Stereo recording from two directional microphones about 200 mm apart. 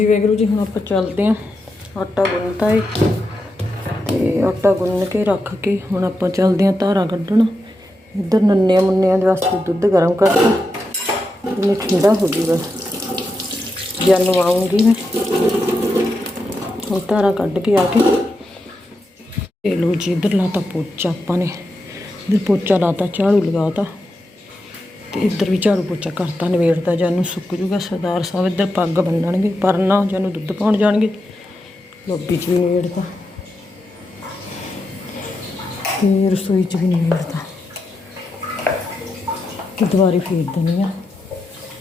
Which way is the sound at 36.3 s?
30° left (ahead or behind).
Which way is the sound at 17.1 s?
5° right (ahead or behind).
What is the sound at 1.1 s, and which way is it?
Speech, 10° right (ahead or behind).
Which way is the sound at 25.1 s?
5° right (ahead or behind).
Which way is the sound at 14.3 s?
5° left (ahead or behind).